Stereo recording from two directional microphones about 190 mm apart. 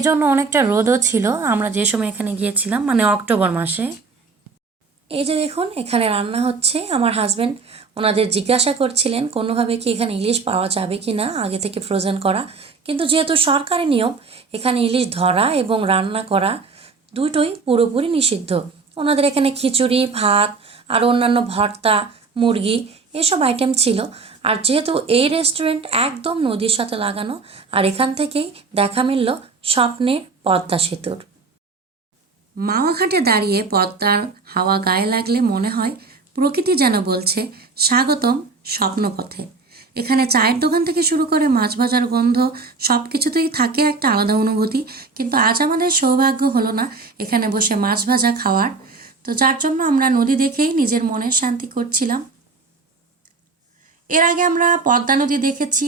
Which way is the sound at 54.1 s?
45° right (ahead or behind).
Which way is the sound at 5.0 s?
30° right (ahead or behind).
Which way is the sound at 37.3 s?
55° right (ahead or behind).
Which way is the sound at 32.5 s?
55° right (ahead or behind).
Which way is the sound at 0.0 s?
10° right (ahead or behind).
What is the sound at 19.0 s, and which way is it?
Speech, 30° right (ahead or behind).